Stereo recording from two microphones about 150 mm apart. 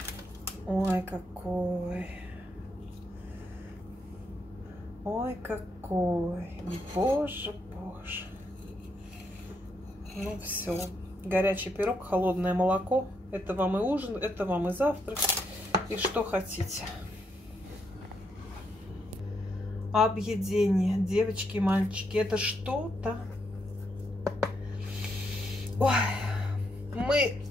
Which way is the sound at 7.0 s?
15° right (ahead or behind).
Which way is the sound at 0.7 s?
15° right (ahead or behind).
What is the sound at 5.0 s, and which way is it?
Speech, 15° right (ahead or behind).